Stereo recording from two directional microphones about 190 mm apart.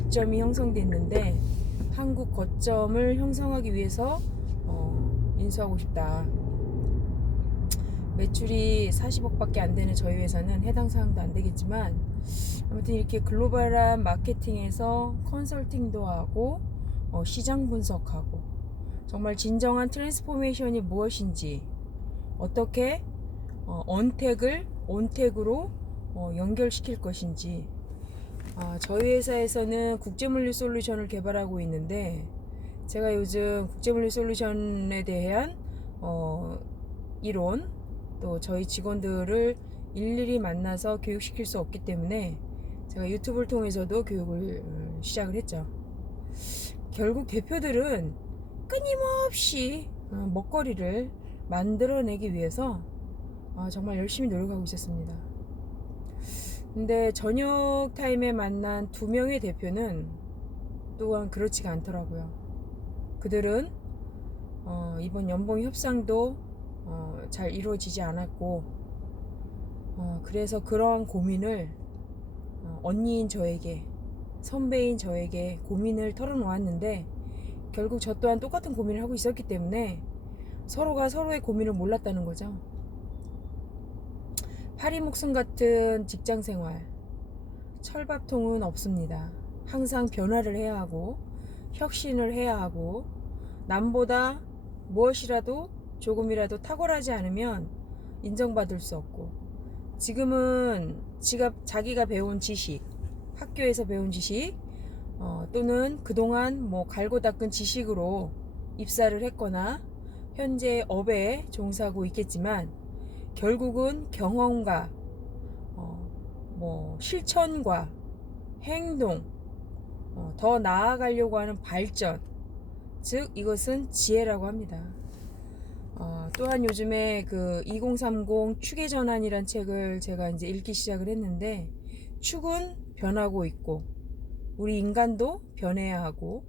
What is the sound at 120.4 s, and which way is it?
Speech, 20° right (ahead or behind).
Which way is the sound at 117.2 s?
25° right (ahead or behind).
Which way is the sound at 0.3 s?
25° right (ahead or behind).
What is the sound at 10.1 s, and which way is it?
Speech, 20° right (ahead or behind).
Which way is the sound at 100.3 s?
25° right (ahead or behind).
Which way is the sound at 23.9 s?
20° right (ahead or behind).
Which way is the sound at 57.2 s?
30° right (ahead or behind).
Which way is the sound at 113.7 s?
20° right (ahead or behind).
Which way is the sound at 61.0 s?
20° right (ahead or behind).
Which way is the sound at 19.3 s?
20° right (ahead or behind).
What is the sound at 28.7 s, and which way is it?
Speech, 20° right (ahead or behind).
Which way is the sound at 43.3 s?
25° right (ahead or behind).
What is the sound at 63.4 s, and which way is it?
Speech, 20° right (ahead or behind).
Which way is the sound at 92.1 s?
20° right (ahead or behind).